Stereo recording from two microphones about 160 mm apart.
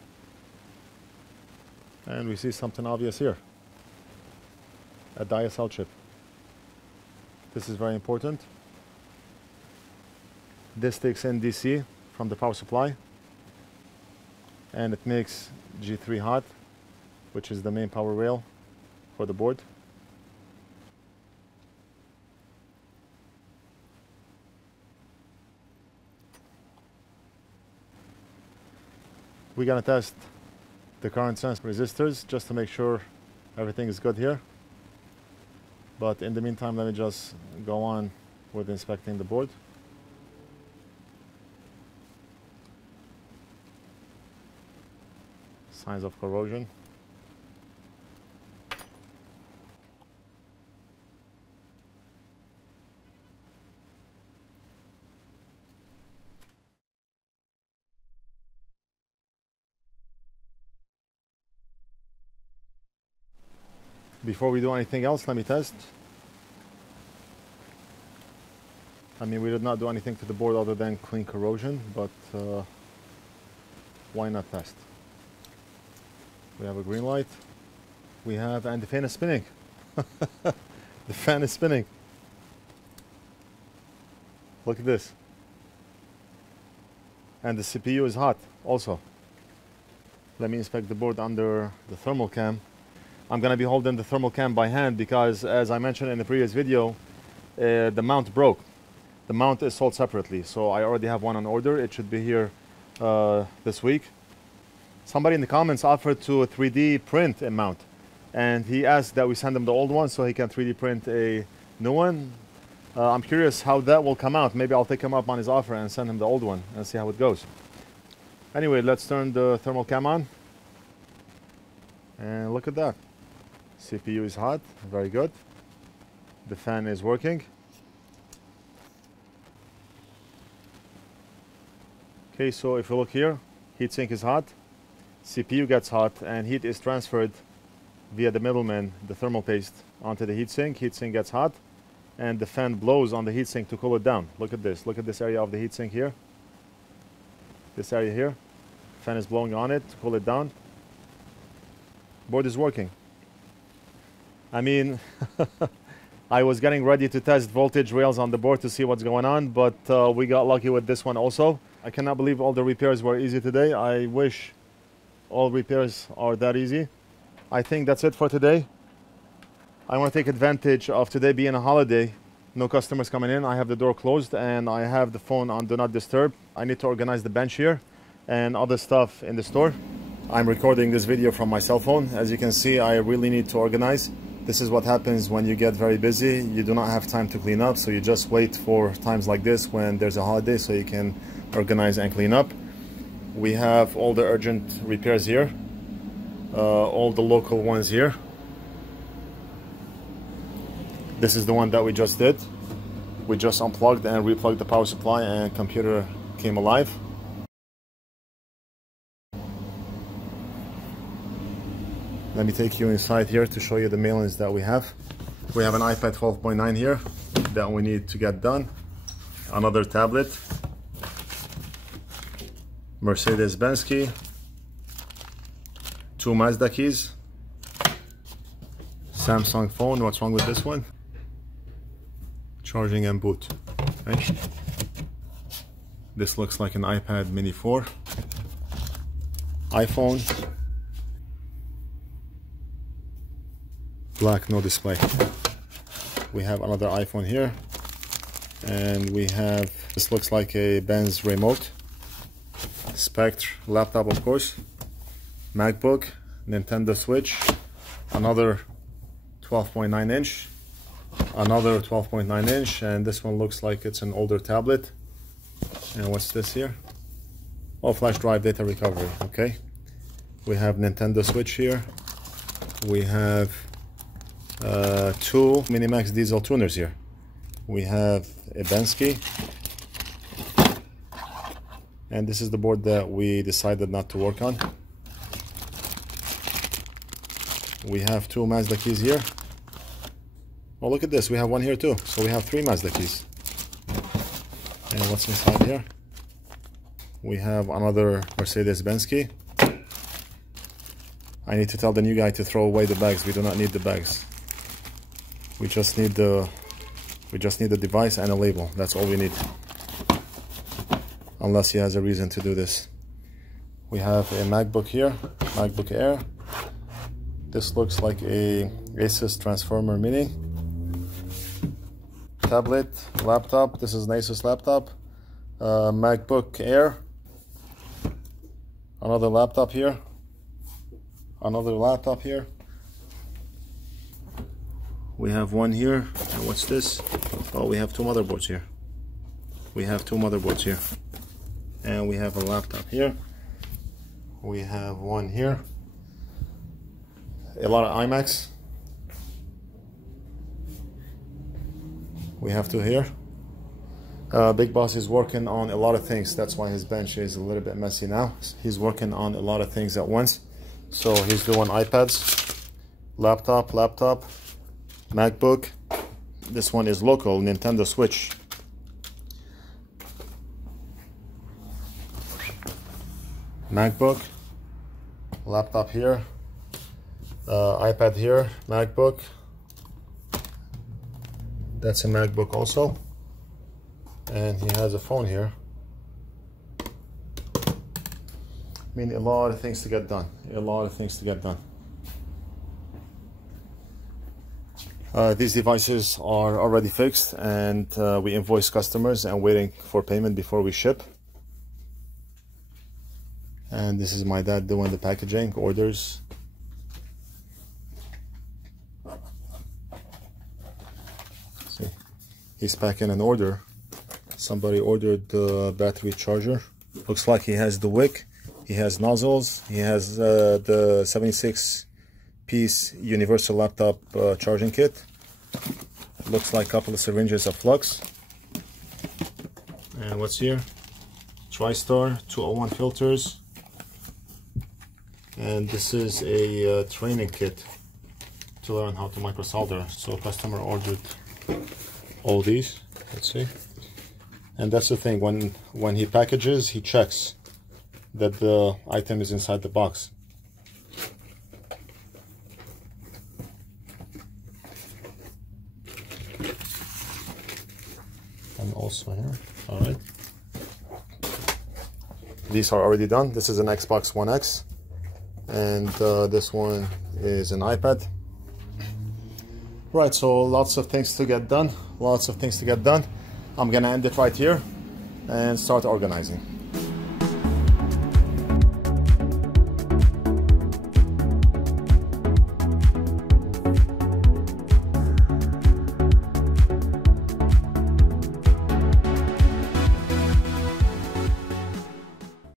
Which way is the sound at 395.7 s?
45° right (ahead or behind).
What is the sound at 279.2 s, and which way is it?
Crumpling, 5° right (ahead or behind).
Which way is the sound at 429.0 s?
55° right (ahead or behind).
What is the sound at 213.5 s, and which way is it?
Speech, 20° right (ahead or behind).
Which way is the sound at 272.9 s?
Centre (ahead or behind).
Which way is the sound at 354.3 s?
10° right (ahead or behind).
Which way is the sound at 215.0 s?
Centre (ahead or behind).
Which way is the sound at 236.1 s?
10° right (ahead or behind).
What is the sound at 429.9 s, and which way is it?
Speech, 5° left (ahead or behind).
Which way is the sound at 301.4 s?
15° right (ahead or behind).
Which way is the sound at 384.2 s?
5° right (ahead or behind).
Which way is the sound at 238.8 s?
15° right (ahead or behind).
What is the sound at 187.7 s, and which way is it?
Speech, 20° right (ahead or behind).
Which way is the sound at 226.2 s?
10° right (ahead or behind).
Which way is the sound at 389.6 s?
40° right (ahead or behind).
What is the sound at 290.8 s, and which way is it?
Speech, centre (ahead or behind).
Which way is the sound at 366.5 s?
15° right (ahead or behind).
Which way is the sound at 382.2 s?
20° right (ahead or behind).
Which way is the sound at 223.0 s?
5° right (ahead or behind).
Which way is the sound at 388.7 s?
20° right (ahead or behind).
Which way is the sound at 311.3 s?
15° right (ahead or behind).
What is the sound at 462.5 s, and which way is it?
Speech, 10° right (ahead or behind).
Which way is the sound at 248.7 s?
5° left (ahead or behind).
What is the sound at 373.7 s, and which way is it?
Speech, 10° right (ahead or behind).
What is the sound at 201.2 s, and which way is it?
Speech, 10° right (ahead or behind).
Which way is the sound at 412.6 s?
20° right (ahead or behind).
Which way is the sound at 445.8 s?
10° right (ahead or behind).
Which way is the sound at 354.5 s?
30° right (ahead or behind).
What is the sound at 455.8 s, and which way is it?
Crushing, 75° right (ahead or behind).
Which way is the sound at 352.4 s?
15° right (ahead or behind).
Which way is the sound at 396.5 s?
20° right (ahead or behind).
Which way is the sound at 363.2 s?
10° right (ahead or behind).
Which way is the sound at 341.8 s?
5° left (ahead or behind).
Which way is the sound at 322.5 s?
Centre (ahead or behind).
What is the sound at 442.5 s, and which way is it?
Speech, 10° right (ahead or behind).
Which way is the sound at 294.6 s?
30° right (ahead or behind).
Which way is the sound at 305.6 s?
15° right (ahead or behind).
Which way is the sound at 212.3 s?
20° right (ahead or behind).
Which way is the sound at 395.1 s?
15° right (ahead or behind).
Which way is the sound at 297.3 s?
Centre (ahead or behind).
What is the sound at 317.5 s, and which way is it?
Speech, 5° left (ahead or behind).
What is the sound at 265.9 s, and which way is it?
Speech, centre (ahead or behind).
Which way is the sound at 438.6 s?
10° right (ahead or behind).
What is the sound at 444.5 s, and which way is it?
Speech, 10° right (ahead or behind).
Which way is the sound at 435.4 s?
5° right (ahead or behind).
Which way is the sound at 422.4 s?
20° right (ahead or behind).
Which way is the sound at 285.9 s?
40° right (ahead or behind).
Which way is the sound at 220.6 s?
15° right (ahead or behind).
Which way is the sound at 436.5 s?
5° right (ahead or behind).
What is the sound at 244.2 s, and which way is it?
Speech, centre (ahead or behind).